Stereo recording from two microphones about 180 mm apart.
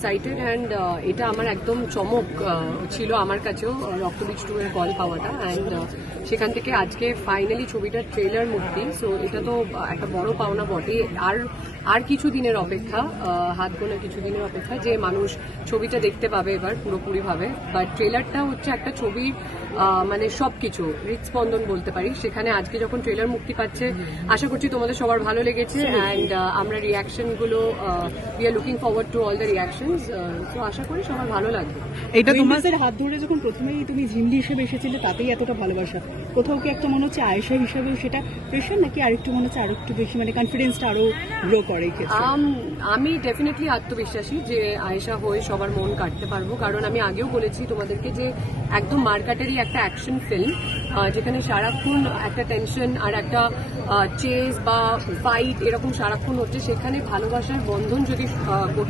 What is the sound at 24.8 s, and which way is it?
Speech, 5° right (ahead or behind).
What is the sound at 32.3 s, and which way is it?
Speech, 55° right (ahead or behind).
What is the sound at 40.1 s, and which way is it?
A woman's voice, 50° right (ahead or behind).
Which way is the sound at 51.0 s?
10° right (ahead or behind).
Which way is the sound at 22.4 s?
5° right (ahead or behind).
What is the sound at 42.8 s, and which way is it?
Speech, 5° right (ahead or behind).